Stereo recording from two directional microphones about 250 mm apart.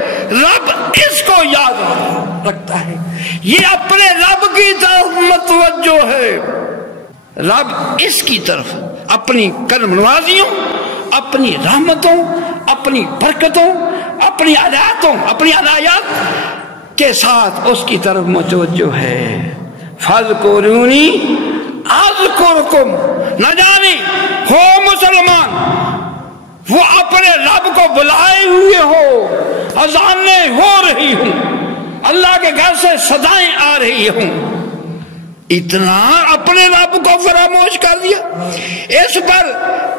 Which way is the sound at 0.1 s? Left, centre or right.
Right.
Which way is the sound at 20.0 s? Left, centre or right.
Centre.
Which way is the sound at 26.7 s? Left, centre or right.
Right.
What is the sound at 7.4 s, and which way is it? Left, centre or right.
A man's voice, right.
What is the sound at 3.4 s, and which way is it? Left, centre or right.
A man's voice, right.